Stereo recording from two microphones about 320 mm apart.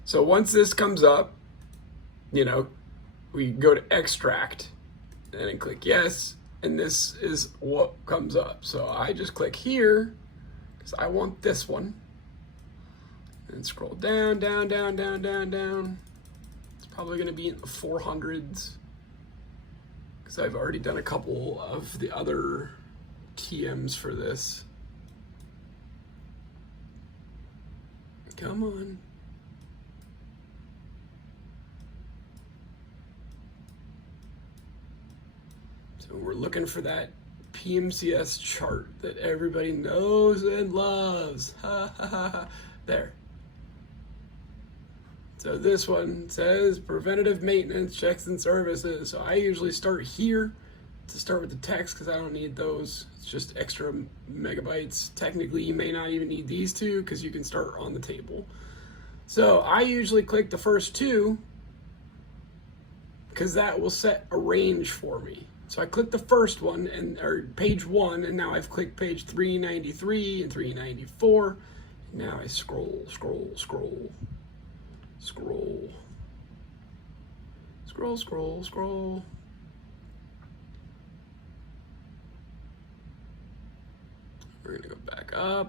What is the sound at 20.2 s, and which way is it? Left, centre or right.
Speech, centre.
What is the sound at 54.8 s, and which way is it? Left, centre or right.
Speech, centre.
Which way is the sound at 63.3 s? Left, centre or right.
Centre.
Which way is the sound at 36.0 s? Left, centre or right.
Centre.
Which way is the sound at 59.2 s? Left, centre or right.
Centre.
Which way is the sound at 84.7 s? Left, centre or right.
Centre.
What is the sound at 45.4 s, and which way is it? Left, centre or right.
Speech, centre.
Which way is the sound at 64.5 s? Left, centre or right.
Centre.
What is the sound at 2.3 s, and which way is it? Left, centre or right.
Speech, centre.